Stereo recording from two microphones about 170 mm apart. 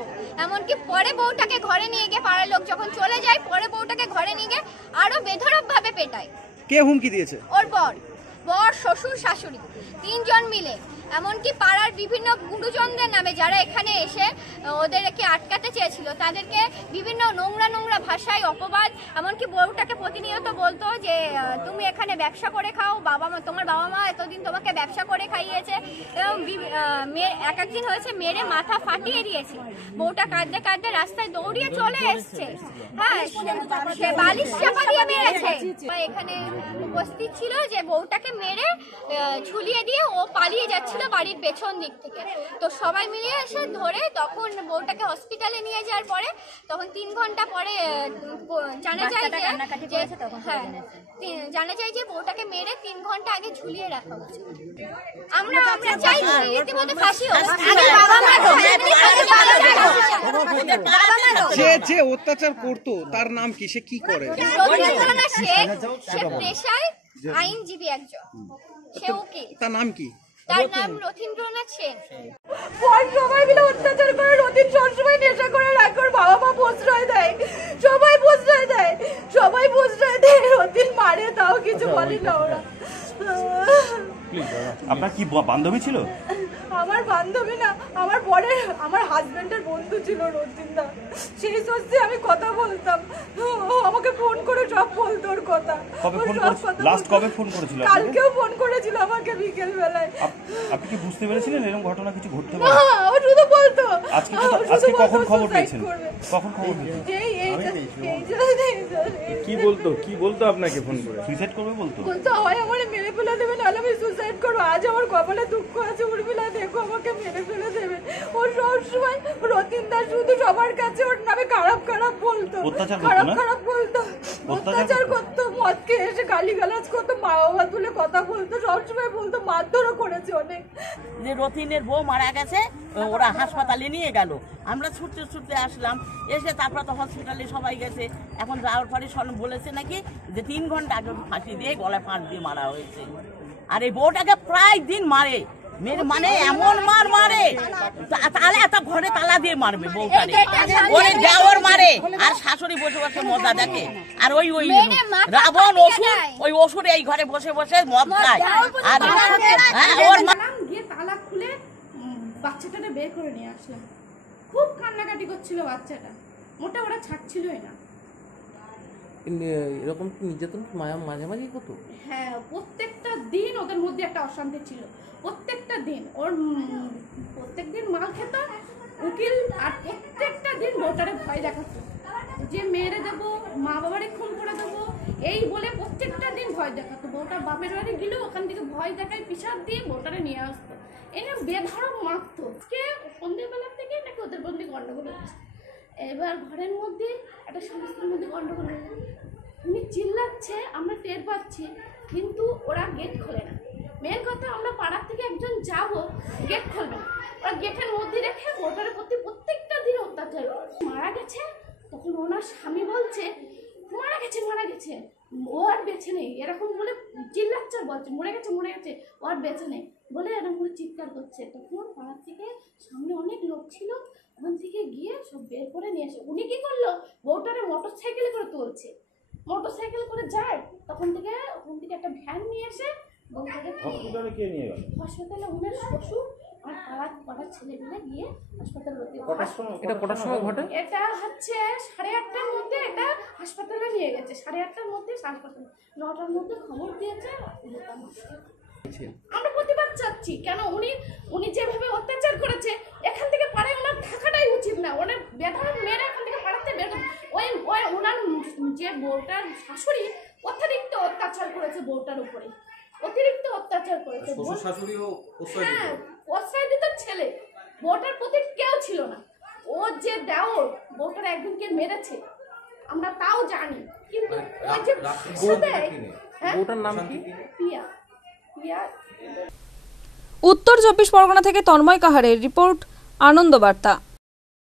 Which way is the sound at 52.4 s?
40° left (ahead or behind).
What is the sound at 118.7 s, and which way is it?
A woman's voice, centre (ahead or behind).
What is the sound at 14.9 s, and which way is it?
A woman's voice, 30° left (ahead or behind).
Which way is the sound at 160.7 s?
45° left (ahead or behind).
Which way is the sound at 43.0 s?
30° left (ahead or behind).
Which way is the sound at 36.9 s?
10° left (ahead or behind).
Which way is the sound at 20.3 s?
10° left (ahead or behind).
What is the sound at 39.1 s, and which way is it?
A woman's voice, 35° left (ahead or behind).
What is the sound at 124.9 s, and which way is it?
A woman's voice, centre (ahead or behind).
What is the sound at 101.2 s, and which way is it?
Speech, 35° right (ahead or behind).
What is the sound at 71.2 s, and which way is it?
Music, 35° left (ahead or behind).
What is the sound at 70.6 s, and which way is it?
Speech, 35° left (ahead or behind).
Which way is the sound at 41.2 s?
35° left (ahead or behind).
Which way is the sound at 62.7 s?
50° left (ahead or behind).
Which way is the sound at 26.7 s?
10° left (ahead or behind).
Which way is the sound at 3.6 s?
5° left (ahead or behind).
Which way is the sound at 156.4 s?
Centre (ahead or behind).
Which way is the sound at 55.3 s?
35° left (ahead or behind).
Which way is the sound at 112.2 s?
Centre (ahead or behind).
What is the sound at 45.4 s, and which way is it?
A woman's voice, 40° left (ahead or behind).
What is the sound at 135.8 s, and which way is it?
Speech, 40° left (ahead or behind).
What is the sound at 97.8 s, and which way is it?
Speech, centre (ahead or behind).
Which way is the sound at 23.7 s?
15° left (ahead or behind).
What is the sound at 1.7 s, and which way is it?
A woman's voice, 30° left (ahead or behind).